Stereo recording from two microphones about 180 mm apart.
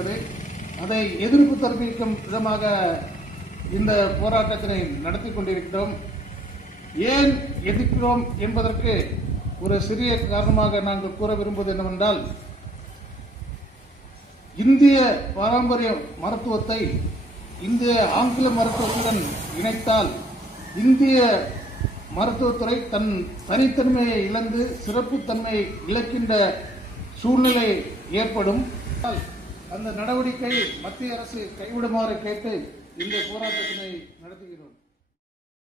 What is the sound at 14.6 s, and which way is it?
A man's voice, 35° left (ahead or behind).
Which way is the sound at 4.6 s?
40° left (ahead or behind).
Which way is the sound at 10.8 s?
35° left (ahead or behind).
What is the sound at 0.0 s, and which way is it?
Speech, 45° left (ahead or behind).